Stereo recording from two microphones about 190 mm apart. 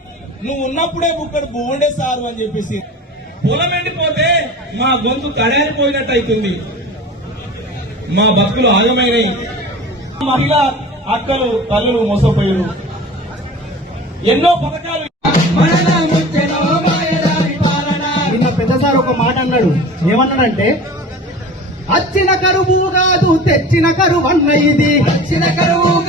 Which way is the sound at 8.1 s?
65° right (ahead or behind).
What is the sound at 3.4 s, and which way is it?
A man's voice, 65° right (ahead or behind).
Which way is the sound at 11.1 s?
30° right (ahead or behind).